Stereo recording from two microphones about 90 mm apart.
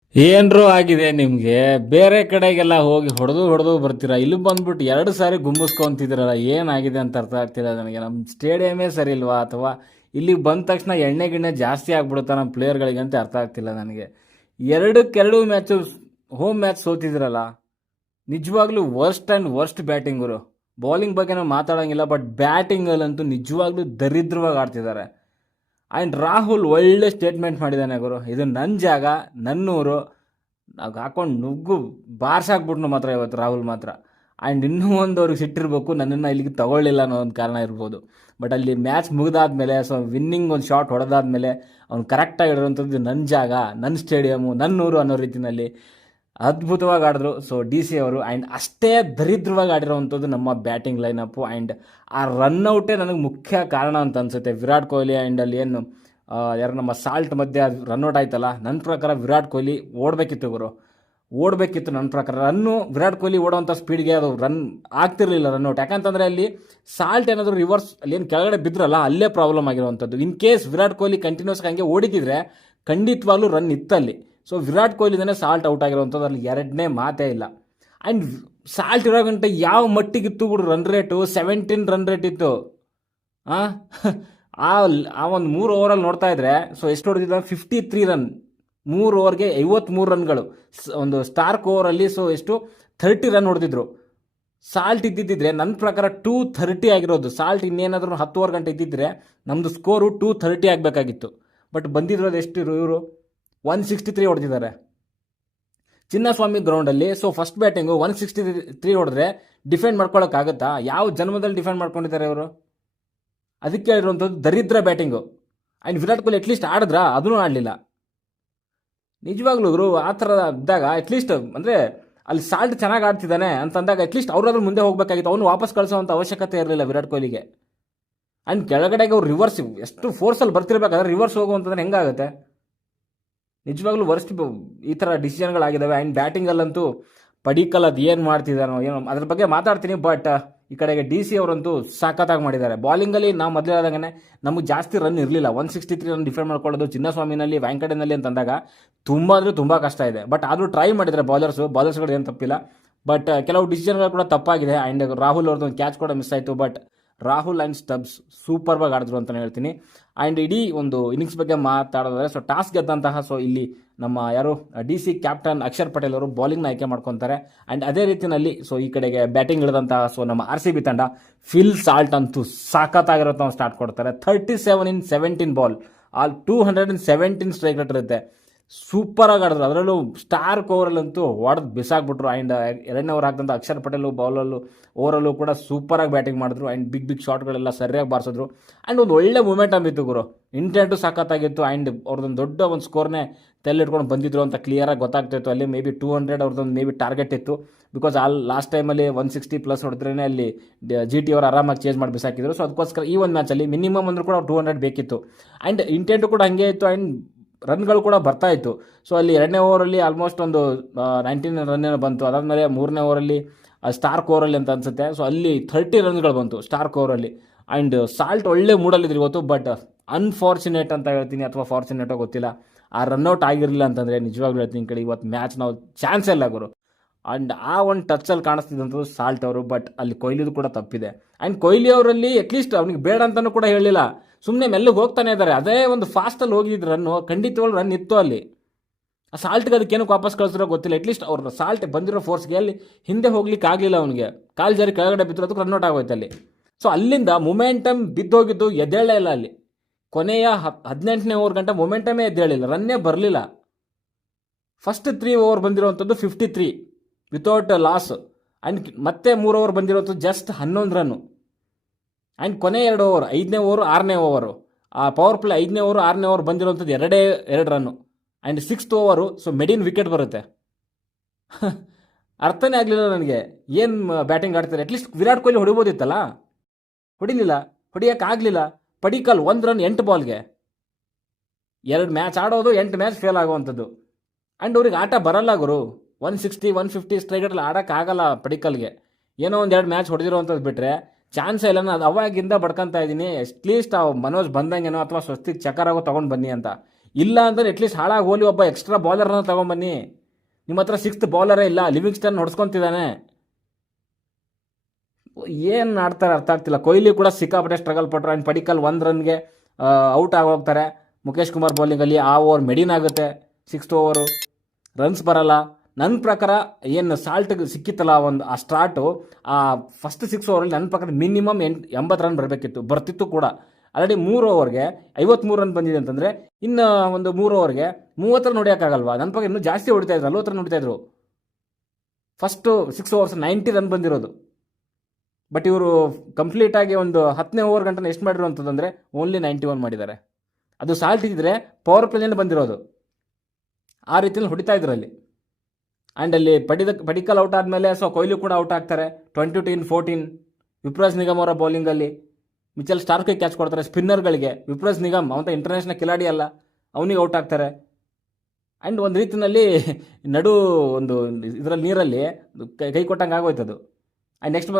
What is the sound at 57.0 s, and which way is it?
A man's voice, 45° left (ahead or behind).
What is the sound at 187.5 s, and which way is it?
Speech, 70° left (ahead or behind).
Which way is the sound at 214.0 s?
45° left (ahead or behind).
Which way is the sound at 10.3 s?
20° left (ahead or behind).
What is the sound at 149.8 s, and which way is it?
Speech, 45° left (ahead or behind).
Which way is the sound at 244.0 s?
90° left.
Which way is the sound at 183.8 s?
20° left (ahead or behind).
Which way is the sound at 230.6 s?
35° left (ahead or behind).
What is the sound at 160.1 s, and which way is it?
Speech, 55° left (ahead or behind).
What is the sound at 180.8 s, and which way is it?
Speech, 35° left (ahead or behind).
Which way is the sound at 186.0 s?
40° left (ahead or behind).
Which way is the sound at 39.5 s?
40° left (ahead or behind).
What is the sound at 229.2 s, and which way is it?
Speech, 45° left (ahead or behind).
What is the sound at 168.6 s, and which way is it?
Speech, 45° left (ahead or behind).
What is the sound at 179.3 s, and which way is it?
Speech, 50° left (ahead or behind).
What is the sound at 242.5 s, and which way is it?
A man's voice, 70° left (ahead or behind).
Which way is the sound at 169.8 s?
35° left (ahead or behind).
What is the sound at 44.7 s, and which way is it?
Speech, 20° left (ahead or behind).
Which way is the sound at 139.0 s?
40° left (ahead or behind).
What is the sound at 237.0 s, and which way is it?
Speech, 50° left (ahead or behind).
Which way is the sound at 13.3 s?
30° left (ahead or behind).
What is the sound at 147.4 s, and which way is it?
Speech, 50° left (ahead or behind).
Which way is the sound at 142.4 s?
40° left (ahead or behind).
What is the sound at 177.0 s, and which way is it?
Speech, 45° left (ahead or behind).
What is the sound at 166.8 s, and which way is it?
Speech, 40° left (ahead or behind).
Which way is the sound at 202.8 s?
50° left (ahead or behind).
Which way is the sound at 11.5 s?
20° left (ahead or behind).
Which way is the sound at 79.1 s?
30° left (ahead or behind).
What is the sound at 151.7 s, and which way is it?
A man's voice, 60° left (ahead or behind).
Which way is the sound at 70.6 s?
45° left (ahead or behind).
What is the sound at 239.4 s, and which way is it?
A man's voice, 70° left (ahead or behind).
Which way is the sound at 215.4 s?
75° left (ahead or behind).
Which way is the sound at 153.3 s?
70° left (ahead or behind).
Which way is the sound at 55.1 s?
65° left (ahead or behind).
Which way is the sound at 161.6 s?
55° left (ahead or behind).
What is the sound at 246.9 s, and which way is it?
A man's voice, 80° left.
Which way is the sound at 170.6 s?
30° left (ahead or behind).